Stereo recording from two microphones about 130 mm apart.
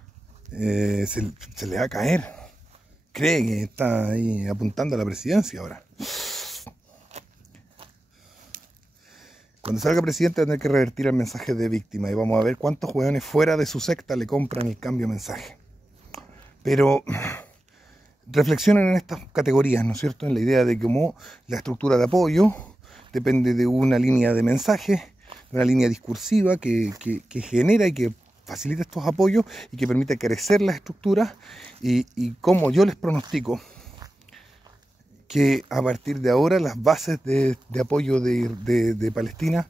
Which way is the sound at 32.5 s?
10° left (ahead or behind).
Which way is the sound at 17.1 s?
20° left (ahead or behind).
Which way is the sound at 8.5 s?
90° right.